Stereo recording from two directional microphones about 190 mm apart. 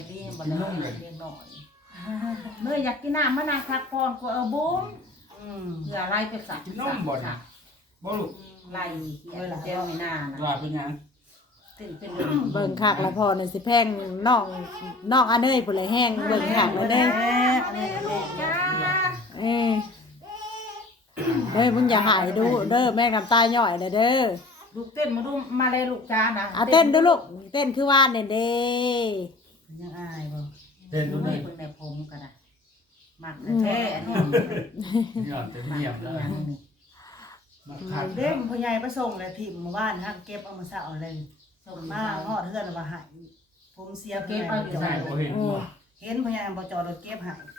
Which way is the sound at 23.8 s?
25° left (ahead or behind).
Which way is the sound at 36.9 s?
20° left (ahead or behind).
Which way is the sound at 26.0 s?
15° left (ahead or behind).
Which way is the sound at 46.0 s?
5° right (ahead or behind).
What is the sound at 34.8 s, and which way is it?
A woman's voice, 25° left (ahead or behind).